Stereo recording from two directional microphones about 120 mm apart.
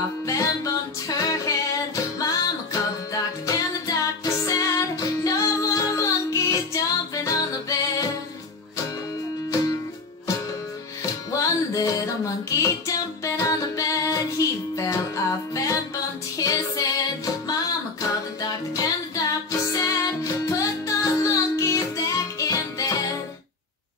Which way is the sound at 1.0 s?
30° left (ahead or behind).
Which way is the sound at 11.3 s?
30° left (ahead or behind).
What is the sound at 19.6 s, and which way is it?
Music, 30° left (ahead or behind).